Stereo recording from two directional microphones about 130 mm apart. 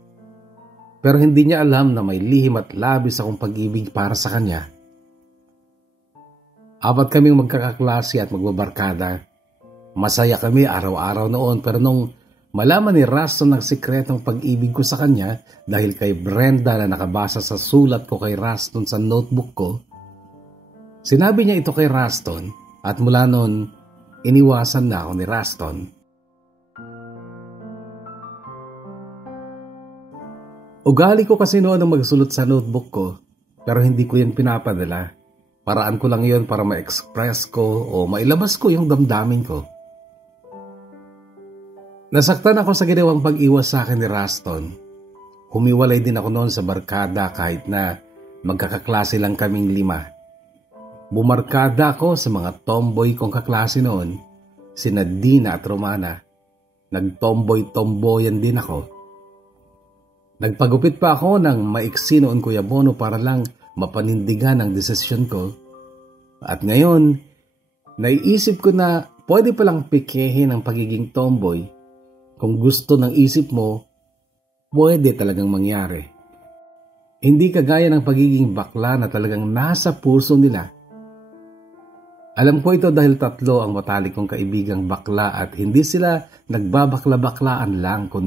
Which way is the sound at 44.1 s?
25° right (ahead or behind).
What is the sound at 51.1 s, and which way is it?
Speech, 25° right (ahead or behind).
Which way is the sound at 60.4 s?
30° right (ahead or behind).